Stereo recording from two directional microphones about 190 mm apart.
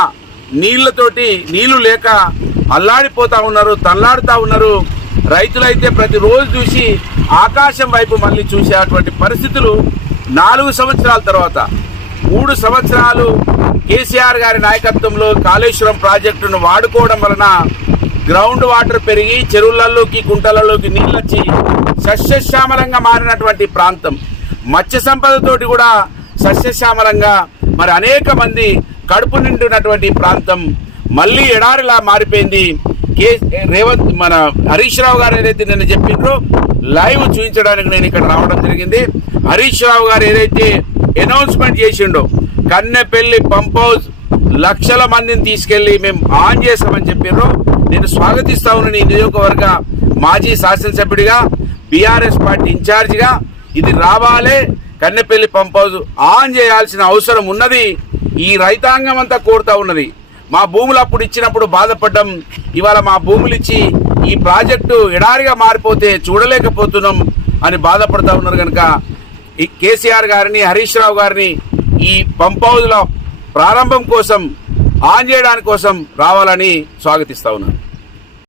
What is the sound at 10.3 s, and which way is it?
Speech, 15° left (ahead or behind).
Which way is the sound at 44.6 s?
20° left (ahead or behind).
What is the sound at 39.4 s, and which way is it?
A man's voice, 25° left (ahead or behind).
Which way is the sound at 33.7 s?
25° left (ahead or behind).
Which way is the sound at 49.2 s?
25° left (ahead or behind).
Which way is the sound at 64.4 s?
20° left (ahead or behind).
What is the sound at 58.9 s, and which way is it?
A man's voice, 20° left (ahead or behind).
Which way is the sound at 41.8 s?
15° left (ahead or behind).